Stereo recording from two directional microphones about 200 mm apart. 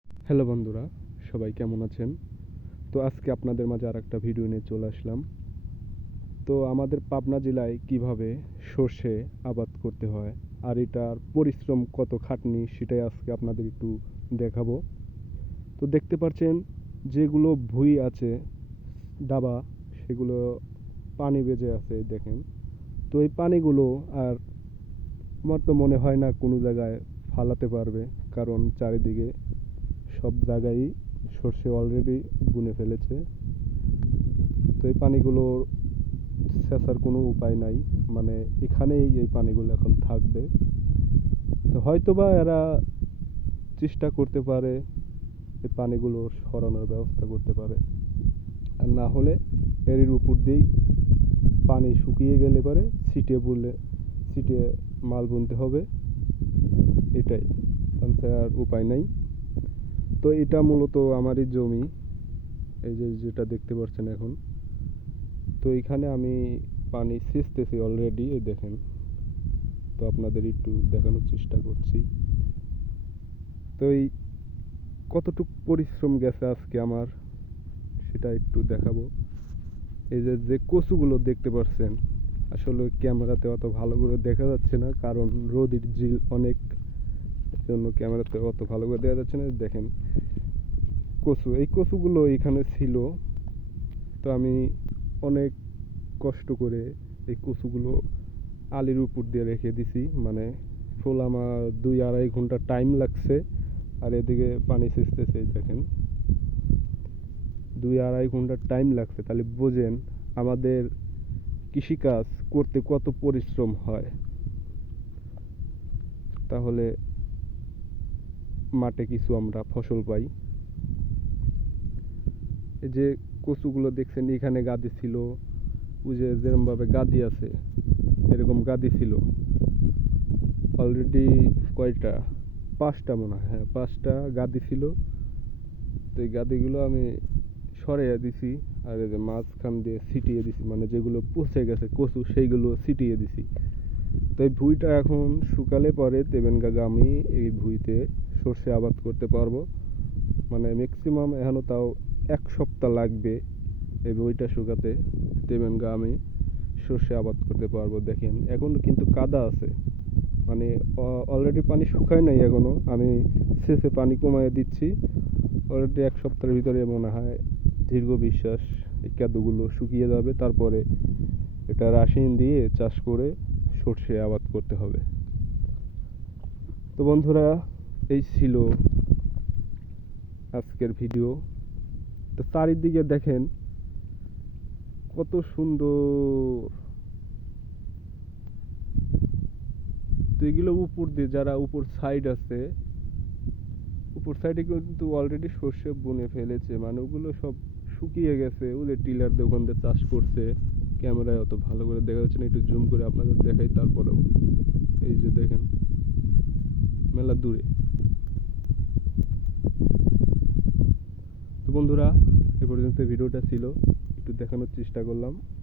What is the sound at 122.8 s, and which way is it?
Speech, centre (ahead or behind).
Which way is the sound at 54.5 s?
15° left (ahead or behind).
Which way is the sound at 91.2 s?
Centre (ahead or behind).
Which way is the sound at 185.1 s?
10° left (ahead or behind).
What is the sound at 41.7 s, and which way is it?
Speech, 5° right (ahead or behind).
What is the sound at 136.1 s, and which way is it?
Speech, centre (ahead or behind).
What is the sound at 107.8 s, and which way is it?
Speech, centre (ahead or behind).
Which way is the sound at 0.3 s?
Centre (ahead or behind).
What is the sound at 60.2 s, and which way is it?
Speech, 5° right (ahead or behind).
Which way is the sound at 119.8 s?
Centre (ahead or behind).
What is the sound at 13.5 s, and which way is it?
Speech, 20° left (ahead or behind).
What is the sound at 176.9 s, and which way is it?
Speech, 15° right (ahead or behind).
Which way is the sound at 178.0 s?
Centre (ahead or behind).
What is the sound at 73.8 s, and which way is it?
Speech, centre (ahead or behind).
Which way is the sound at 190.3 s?
Centre (ahead or behind).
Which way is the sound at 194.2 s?
Centre (ahead or behind).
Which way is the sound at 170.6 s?
20° right (ahead or behind).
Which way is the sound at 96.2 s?
15° right (ahead or behind).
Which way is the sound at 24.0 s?
5° left (ahead or behind).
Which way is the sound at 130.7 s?
5° left (ahead or behind).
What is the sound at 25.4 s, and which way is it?
A man's voice, 10° right (ahead or behind).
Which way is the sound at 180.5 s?
5° left (ahead or behind).